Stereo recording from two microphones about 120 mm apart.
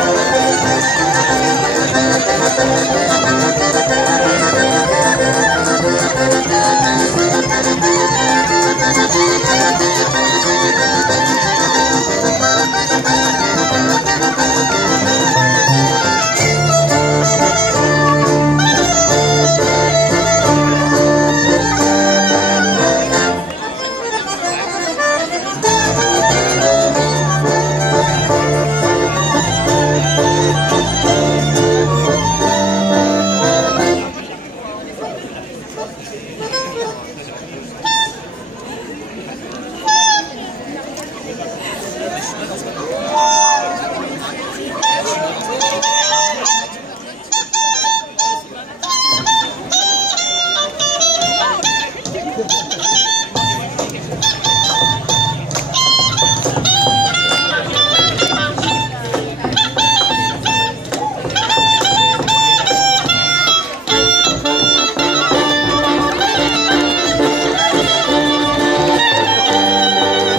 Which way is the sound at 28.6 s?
15° right (ahead or behind).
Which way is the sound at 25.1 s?
15° right (ahead or behind).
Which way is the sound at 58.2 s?
5° right (ahead or behind).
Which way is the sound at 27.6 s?
10° left (ahead or behind).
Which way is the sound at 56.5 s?
40° left (ahead or behind).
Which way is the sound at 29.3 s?
15° right (ahead or behind).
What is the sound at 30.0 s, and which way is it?
Music, 10° left (ahead or behind).